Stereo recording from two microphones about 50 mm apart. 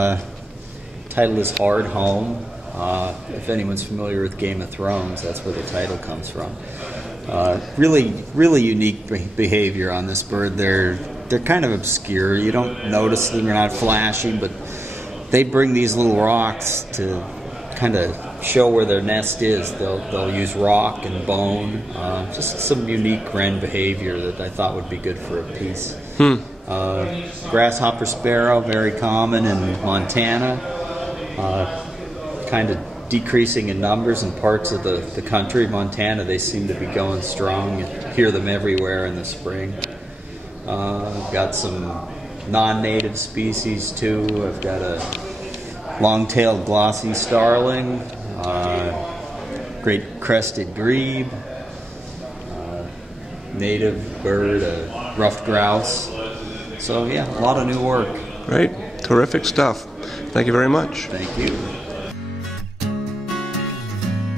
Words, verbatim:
Uh, title is Hard Home. Uh, if anyone's familiar with Game of Thrones, that's where the title comes from. Uh, really, really unique behavior on this bird. They're they're kind of obscure. You don't notice them. They're not flashy, but they bring these little rocks to kind of show where their nest is. They'll they'll use rock and bone. Uh, just some unique wren behavior that I thought would be good for a piece. Hmm. Uh, grasshopper sparrow, very common in Montana. Uh, kind of decreasing in numbers in parts of the, the country. Montana, they seem to be going strong. You hear them everywhere in the spring. Uh, I've got some non-native species too. I've got a long-tailed glossy starling, uh, great crested grebe, uh, native bird, a ruffed grouse. So yeah, a lot of new work. Great, terrific stuff. Thank you very much. Thank you.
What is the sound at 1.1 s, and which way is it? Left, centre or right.
A man's voice, right.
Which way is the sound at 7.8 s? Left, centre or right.
Right.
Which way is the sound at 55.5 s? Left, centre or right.
Right.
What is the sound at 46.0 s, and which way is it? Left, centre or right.
A man's voice, right.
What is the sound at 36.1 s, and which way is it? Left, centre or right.
Speech, right.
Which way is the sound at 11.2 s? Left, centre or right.
Right.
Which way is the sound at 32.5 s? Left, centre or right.
Right.